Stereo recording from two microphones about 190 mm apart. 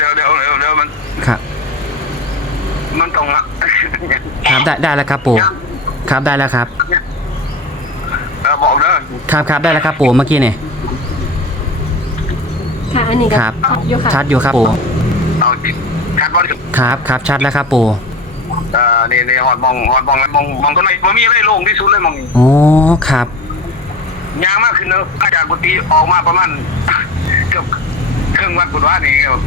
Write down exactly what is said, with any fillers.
เดี๋ยวเดี๋ยวเดี๋ยวเดี๋ยวมันครับมันตรงอ่ะครับได้ได้แล้วครับปู่ครับได้แล้วครับบอกเด้อครับครับได้แล้วครับปู่เมื่อกี้เนี่ยค่ะอันนี้ครับชัดอยู่ครับปู่เอาจิชัดบ่ครับครับชัดแล้วครับปู่เอ่อนี่นี่หอดมองหอดมองมองมองก็ไม่ไม่มีอะไรโล่งที่สุดเลยมองโอ้ครับยางมากขึ้นเนอะอาจารย์กุฏิออกมาประมาณเกือบครึ่งวัดกุฏว่านี่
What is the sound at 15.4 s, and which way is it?
Speech, 45° left (ahead or behind).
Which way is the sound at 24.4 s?
50° left (ahead or behind).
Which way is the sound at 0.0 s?
45° left (ahead or behind).